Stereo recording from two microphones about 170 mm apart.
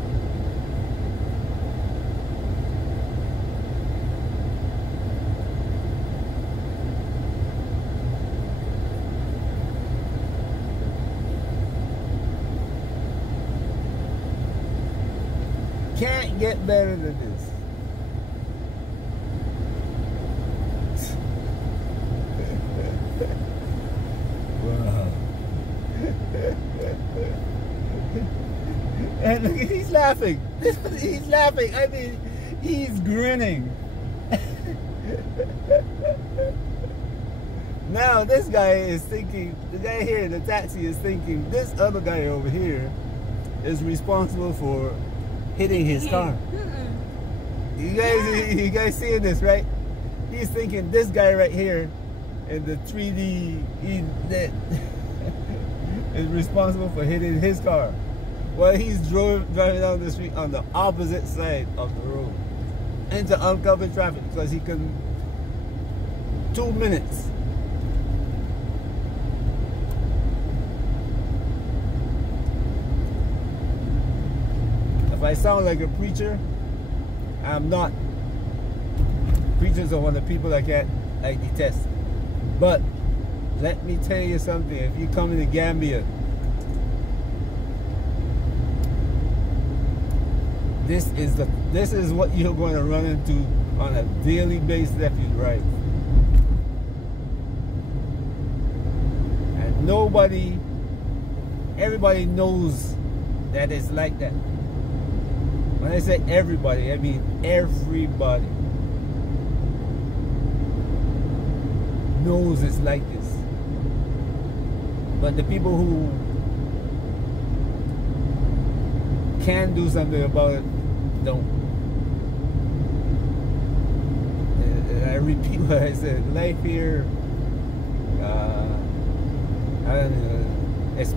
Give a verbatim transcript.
Can't get better than this. Wow. And look, he's laughing. He's laughing. I mean, he's grinning. Now this guy is thinking, the guy here in the taxi is thinking, this other guy over here is responsible for hitting his car. Mm-mm. You guys, you guys seeing this, right? He's thinking this guy right here in the three D he, that is responsible for hitting his car. Well, he's drove, driving down the street on the opposite side of the road into uncovered traffic because he can. Two minutes. If I sound like a preacher, I'm not. Preachers are one of the people I can't, I detest. But let me tell you something. If you come into Gambia, this is the this is what you're going to run into on a daily basis if you drive. And nobody, everybody knows that it's like that. When I say everybody, I mean everybody knows it's like this. But the people who can do something about it don't. And I repeat what I said. Life here, uh, I don't know.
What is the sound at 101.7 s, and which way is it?
Speech, 25° left (ahead or behind).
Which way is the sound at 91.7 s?
25° left (ahead or behind).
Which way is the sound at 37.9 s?
25° left (ahead or behind).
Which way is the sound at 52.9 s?
25° left (ahead or behind).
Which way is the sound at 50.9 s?
25° left (ahead or behind).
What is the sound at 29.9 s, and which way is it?
Speech, 25° left (ahead or behind).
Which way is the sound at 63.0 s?
20° left (ahead or behind).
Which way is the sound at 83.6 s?
25° left (ahead or behind).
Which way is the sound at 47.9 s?
20° left (ahead or behind).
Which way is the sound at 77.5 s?
25° left (ahead or behind).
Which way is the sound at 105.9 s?
25° left (ahead or behind).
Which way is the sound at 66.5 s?
25° left (ahead or behind).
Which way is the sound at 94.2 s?
25° left (ahead or behind).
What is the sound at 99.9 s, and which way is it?
Speech, 25° left (ahead or behind).